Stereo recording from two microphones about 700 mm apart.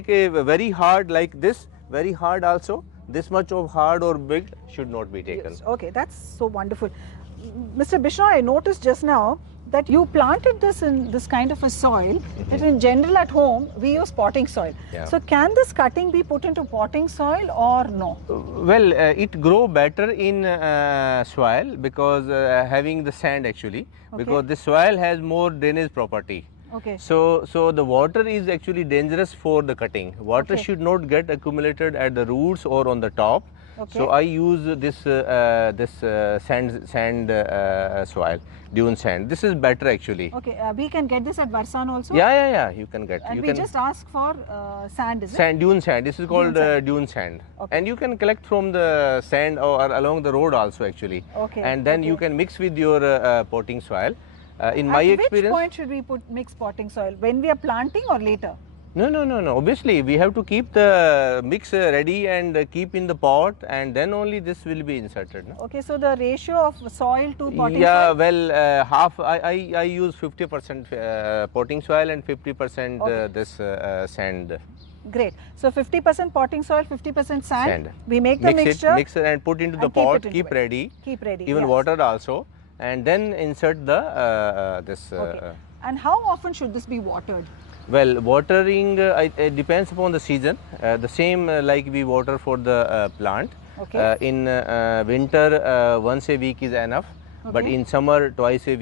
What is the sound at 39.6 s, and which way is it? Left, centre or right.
Speech, left.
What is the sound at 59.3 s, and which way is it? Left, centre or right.
Speech, left.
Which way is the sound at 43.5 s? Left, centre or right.
Right.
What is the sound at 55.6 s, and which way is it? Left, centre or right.
A woman's voice, right.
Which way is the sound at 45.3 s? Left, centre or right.
Left.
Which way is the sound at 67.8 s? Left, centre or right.
Left.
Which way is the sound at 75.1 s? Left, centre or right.
Right.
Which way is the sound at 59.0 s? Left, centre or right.
Left.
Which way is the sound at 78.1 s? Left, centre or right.
Right.